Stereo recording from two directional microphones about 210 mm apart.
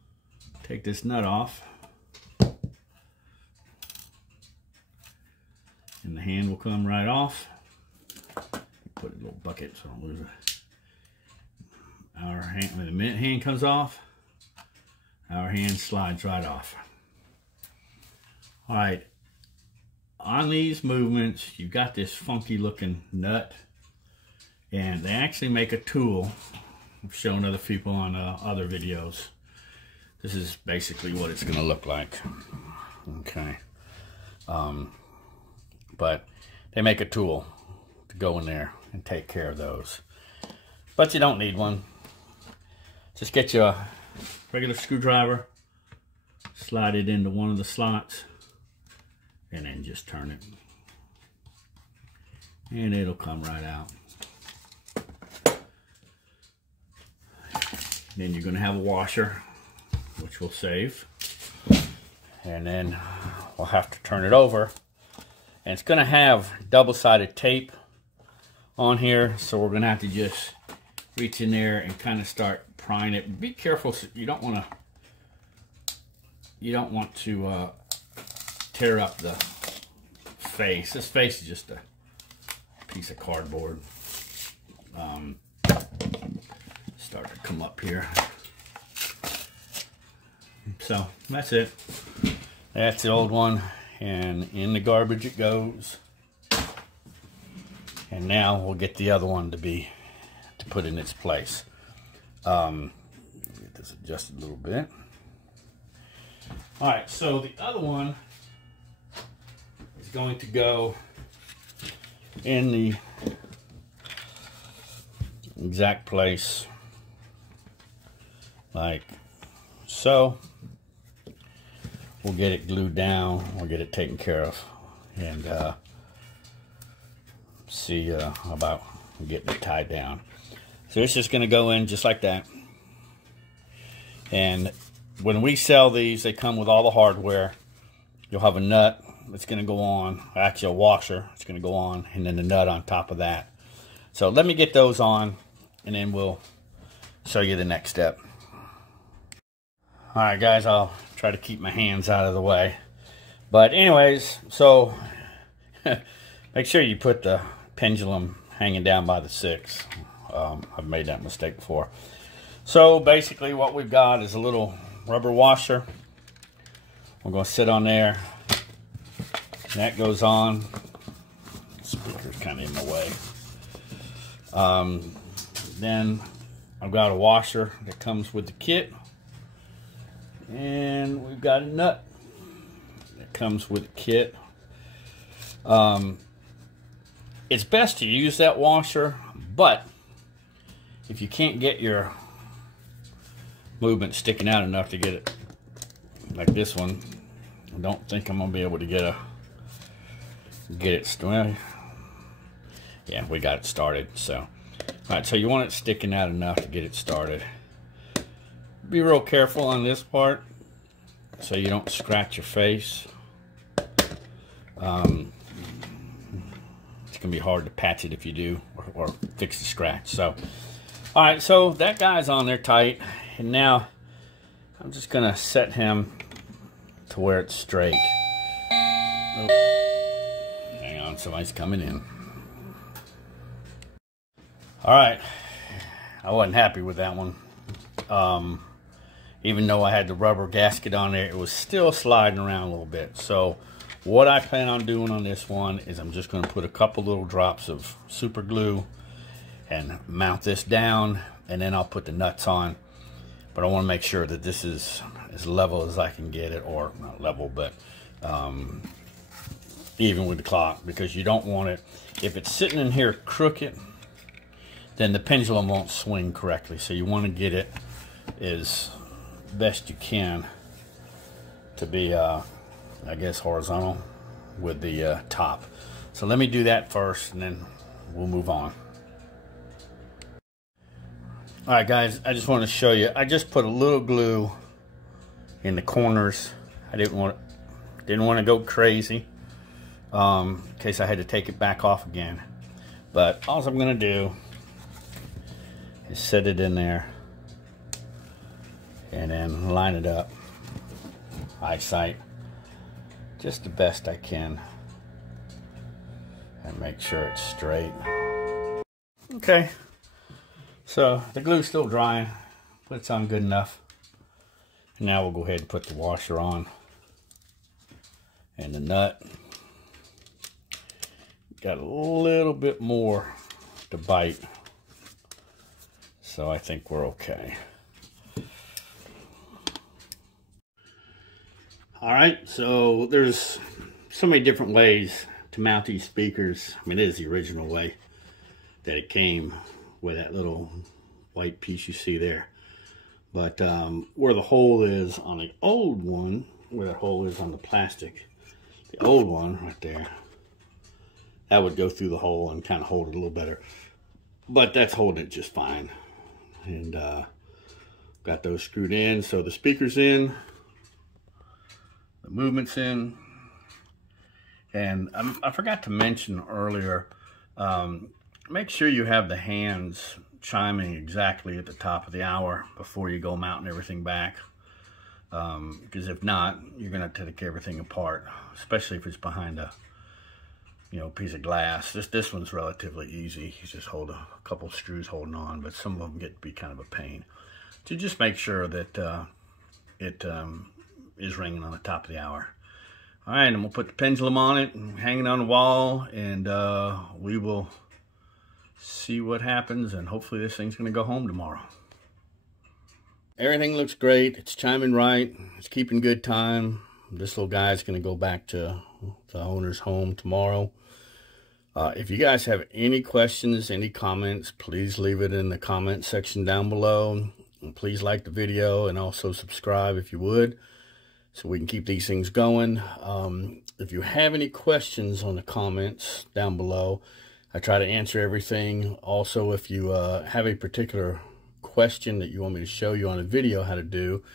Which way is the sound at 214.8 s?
35° left (ahead or behind).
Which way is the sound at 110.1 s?
45° left (ahead or behind).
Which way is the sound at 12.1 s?
45° left (ahead or behind).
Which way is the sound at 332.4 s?
40° left (ahead or behind).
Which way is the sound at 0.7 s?
40° left (ahead or behind).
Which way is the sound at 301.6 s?
25° left (ahead or behind).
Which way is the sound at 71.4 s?
50° left (ahead or behind).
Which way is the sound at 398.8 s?
10° right (ahead or behind).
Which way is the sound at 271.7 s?
25° left (ahead or behind).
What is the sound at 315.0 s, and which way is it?
Speech, 30° left (ahead or behind).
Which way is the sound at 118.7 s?
30° left (ahead or behind).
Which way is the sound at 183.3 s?
30° left (ahead or behind).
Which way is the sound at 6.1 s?
40° left (ahead or behind).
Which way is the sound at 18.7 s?
50° left (ahead or behind).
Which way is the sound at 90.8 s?
50° left (ahead or behind).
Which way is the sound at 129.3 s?
30° left (ahead or behind).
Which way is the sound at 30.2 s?
45° left (ahead or behind).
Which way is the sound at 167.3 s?
30° left (ahead or behind).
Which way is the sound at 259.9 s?
30° left (ahead or behind).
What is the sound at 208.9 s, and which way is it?
Speech, 30° left (ahead or behind).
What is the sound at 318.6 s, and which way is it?
Speech, 25° left (ahead or behind).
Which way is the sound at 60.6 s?
45° left (ahead or behind).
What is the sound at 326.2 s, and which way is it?
Speech, 30° left (ahead or behind).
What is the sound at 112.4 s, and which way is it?
Speech, 35° left (ahead or behind).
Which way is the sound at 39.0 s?
25° left (ahead or behind).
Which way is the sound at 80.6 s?
50° left (ahead or behind).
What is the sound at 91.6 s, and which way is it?
Speech, 55° left (ahead or behind).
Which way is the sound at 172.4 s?
30° left (ahead or behind).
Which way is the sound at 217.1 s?
35° left (ahead or behind).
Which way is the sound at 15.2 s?
45° left (ahead or behind).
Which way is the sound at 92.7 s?
30° left (ahead or behind).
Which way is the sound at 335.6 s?
25° left (ahead or behind).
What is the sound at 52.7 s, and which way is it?
Speech, 40° left (ahead or behind).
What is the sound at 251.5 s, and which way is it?
Speech, 25° left (ahead or behind).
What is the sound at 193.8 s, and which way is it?
Speech, 35° left (ahead or behind).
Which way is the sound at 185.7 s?
30° left (ahead or behind).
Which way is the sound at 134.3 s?
35° left (ahead or behind).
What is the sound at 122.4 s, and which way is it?
Speech, 25° left (ahead or behind).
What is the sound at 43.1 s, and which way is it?
Speech, 25° left (ahead or behind).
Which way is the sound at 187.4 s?
30° left (ahead or behind).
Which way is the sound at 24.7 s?
40° left (ahead or behind).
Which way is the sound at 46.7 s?
40° left (ahead or behind).